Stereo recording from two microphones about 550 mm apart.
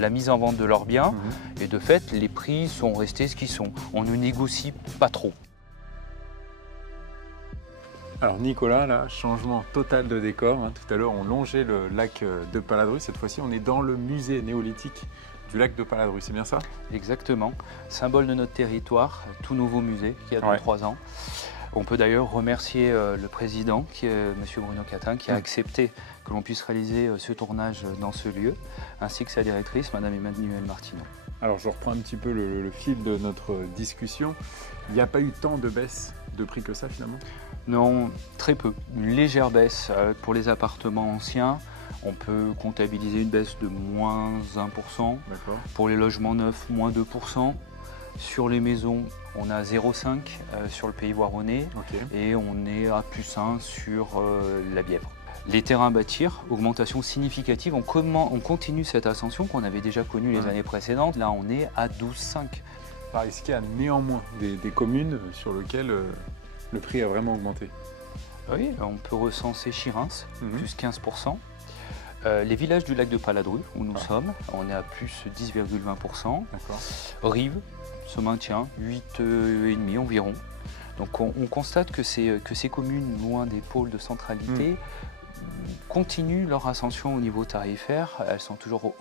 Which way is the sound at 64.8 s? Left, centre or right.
Centre.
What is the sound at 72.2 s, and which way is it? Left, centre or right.
Speech, left.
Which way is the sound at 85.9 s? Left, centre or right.
Left.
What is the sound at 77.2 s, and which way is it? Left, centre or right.
Speech, left.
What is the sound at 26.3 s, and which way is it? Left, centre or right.
Speech, left.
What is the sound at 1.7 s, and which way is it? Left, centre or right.
Speech, left.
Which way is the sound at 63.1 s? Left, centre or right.
Right.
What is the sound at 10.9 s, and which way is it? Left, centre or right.
Speech, right.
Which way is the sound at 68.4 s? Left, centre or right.
Left.